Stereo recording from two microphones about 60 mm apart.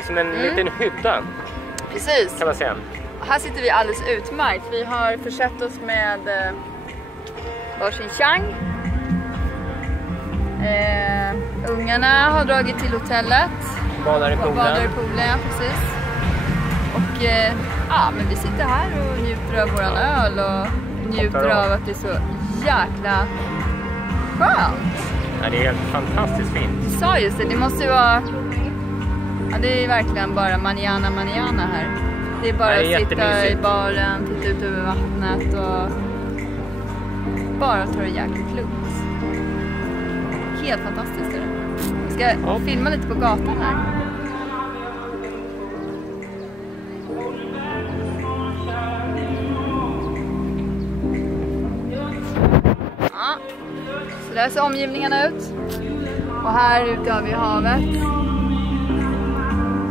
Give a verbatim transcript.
Som en mm. liten hydda. Precis. Kan man säga. Här sitter vi alldeles utmärkt. Vi har försett oss med eh, varsin chang. Eh, ungarna har dragit till hotellet. Badar i poolen. Badar i poolen, ja, precis. Och eh, ja, men vi sitter här och njuter av våran ja. öl och njuter av att det är så jäkla skönt. Ja, det är helt fantastiskt fint. Du sa just det, det måste ju vara... Ja, det är verkligen bara manjana manjana här. Det är bara det är att sitta i baren, titta ut över vattnet och bara ta det jäkligt lugnt. Helt fantastiskt är det. Vi ska ja. filma lite på gatan här. Ja. Så där ser omgivningarna ut. Och här ute har vi havet.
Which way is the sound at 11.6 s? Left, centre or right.
Left.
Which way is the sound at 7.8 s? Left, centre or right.
Left.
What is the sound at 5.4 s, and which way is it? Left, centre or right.
Speech, left.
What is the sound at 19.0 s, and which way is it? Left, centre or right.
A woman's voice, centre.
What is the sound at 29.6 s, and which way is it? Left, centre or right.
Speech, left.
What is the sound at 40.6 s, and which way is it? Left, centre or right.
Speech, centre.